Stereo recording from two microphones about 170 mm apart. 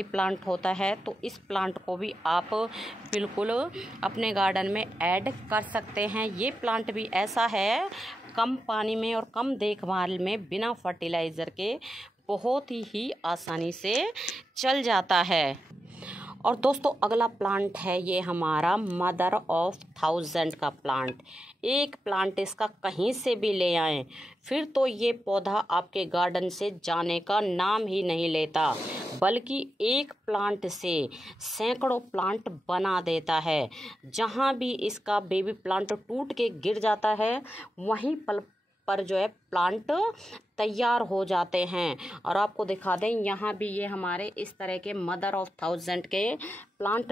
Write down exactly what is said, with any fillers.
Plant होता है तो इस प्लांट को भी आप बिल्कुल अपने गार्डन में ऐड कर सकते हैं। ये प्लांट भी ऐसा है, कम पानी में और कम देखभाल में बिना फर्टिलाइज़र के बहुत ही आसानी से चल जाता है। और दोस्तों अगला प्लांट है ये हमारा मदर ऑफ थाउजेंड का प्लांट। एक प्लांट इसका कहीं से भी ले आएं फिर तो ये पौधा आपके गार्डन से जाने का नाम ही नहीं लेता, बल्कि एक प्लांट से सैकड़ों प्लांट बना देता है। जहाँ भी इसका बेबी प्लांट टूट के गिर जाता है वहीं पल पर जो है प्लांट तैयार हो जाते हैं। और आपको दिखा दें यहाँ भी ये हमारे इस तरह के मदर ऑफ थाउजेंड के प्लांट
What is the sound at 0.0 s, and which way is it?
A woman's voice, 5° left (ahead or behind).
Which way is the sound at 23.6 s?
Centre (ahead or behind).